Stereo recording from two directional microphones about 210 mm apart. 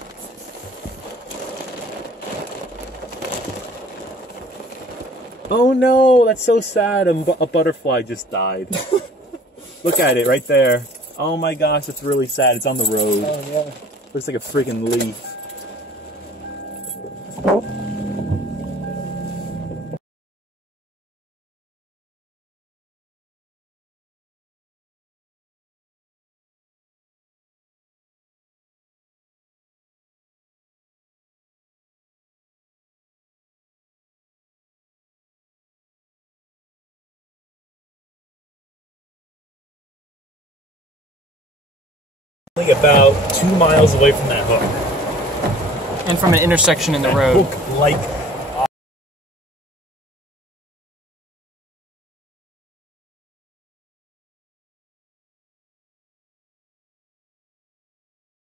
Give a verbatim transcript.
Oh no, that's so sad. A, a butterfly just died. Look at it right there. Oh my gosh, that's really sad. It's on the road. Oh yeah. Looks like a freaking leaf. About two miles away from that hook. And from an intersection in the that road. Hook, like, uh,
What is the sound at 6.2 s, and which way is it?
Speech, 50° left (ahead or behind).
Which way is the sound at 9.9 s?
55° left (ahead or behind).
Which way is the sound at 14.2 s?
50° left (ahead or behind).